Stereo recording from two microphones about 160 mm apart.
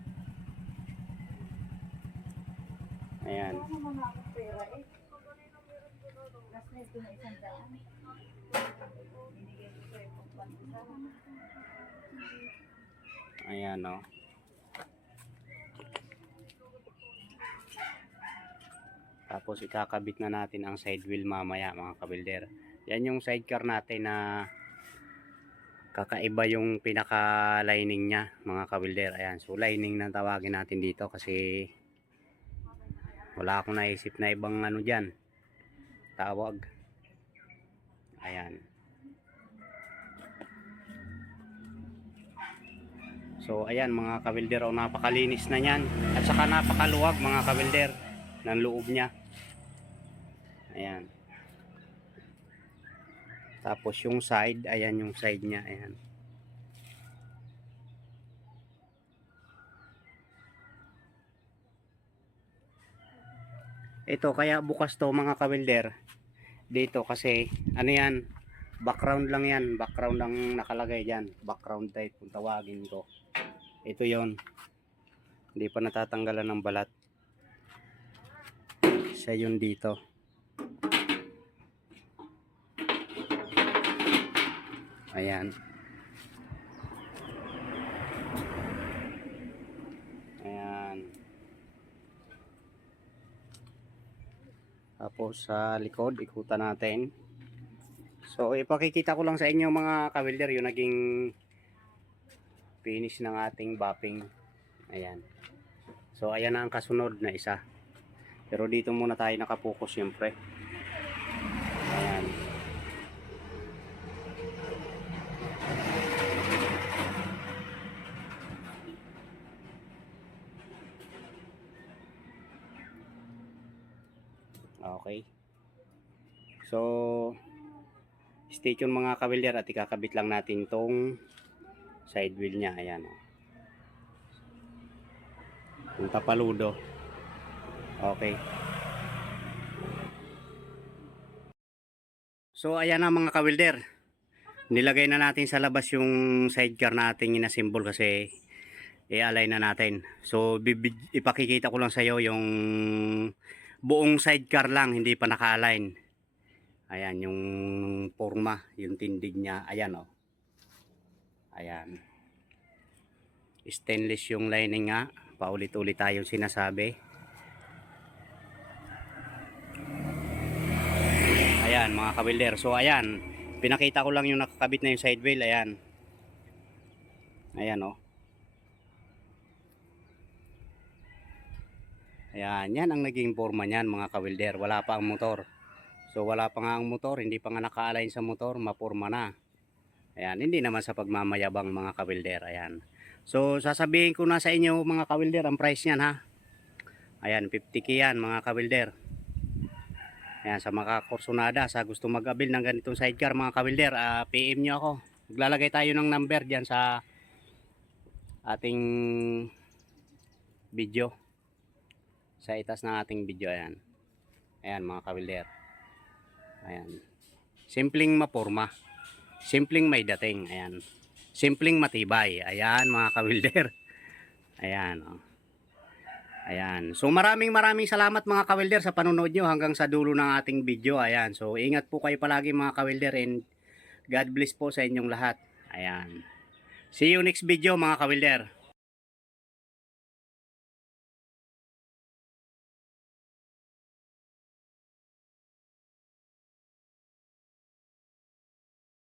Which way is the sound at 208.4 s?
10° left (ahead or behind).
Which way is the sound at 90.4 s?
5° right (ahead or behind).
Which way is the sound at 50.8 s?
5° right (ahead or behind).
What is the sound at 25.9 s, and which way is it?
Speech, 15° right (ahead or behind).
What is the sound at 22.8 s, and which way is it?
Speech, 10° right (ahead or behind).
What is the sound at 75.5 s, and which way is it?
Speech, 5° right (ahead or behind).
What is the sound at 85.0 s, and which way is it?
Speech, 15° right (ahead or behind).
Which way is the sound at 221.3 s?
Centre (ahead or behind).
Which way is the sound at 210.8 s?
5° left (ahead or behind).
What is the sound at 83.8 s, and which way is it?
Music, 15° right (ahead or behind).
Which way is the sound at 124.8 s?
35° right (ahead or behind).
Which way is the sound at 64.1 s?
Centre (ahead or behind).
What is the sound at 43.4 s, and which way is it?
Speech, 5° left (ahead or behind).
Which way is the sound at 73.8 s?
50° right (ahead or behind).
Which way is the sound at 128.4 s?
10° right (ahead or behind).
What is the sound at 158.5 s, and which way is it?
Speech, 10° right (ahead or behind).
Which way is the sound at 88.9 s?
40° right (ahead or behind).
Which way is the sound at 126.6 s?
15° right (ahead or behind).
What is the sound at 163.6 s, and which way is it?
Speech, centre (ahead or behind).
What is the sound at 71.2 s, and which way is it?
Speech, 25° right (ahead or behind).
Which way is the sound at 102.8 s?
10° right (ahead or behind).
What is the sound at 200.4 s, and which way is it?
Speech, centre (ahead or behind).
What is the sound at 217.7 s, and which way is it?
Speech, centre (ahead or behind).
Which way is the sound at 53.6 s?
20° right (ahead or behind).